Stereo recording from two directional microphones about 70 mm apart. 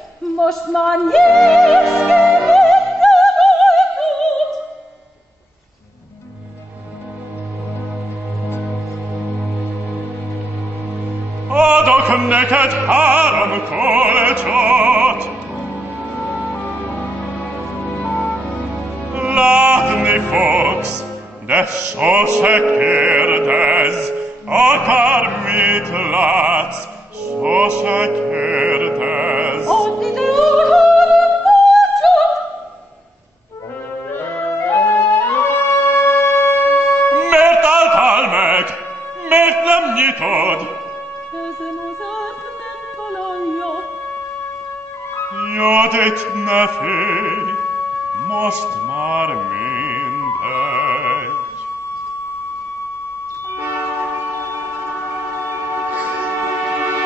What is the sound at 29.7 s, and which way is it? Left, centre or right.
Music, centre.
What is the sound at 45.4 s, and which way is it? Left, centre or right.
Music, centre.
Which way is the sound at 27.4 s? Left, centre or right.
Centre.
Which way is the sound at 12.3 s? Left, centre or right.
Right.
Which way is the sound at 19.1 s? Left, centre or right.
Centre.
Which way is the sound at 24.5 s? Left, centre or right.
Centre.